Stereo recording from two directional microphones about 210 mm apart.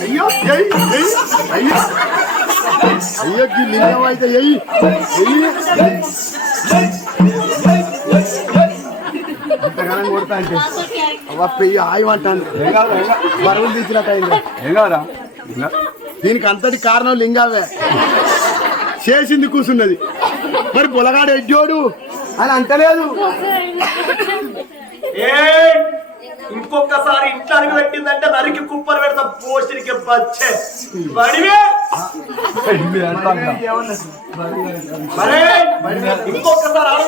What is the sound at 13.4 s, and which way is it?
A man's voice, 25° left (ahead or behind).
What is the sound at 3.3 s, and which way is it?
A man's voice, 25° left (ahead or behind).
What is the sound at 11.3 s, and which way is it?
A man's voice, 20° left (ahead or behind).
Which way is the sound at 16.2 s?
25° left (ahead or behind).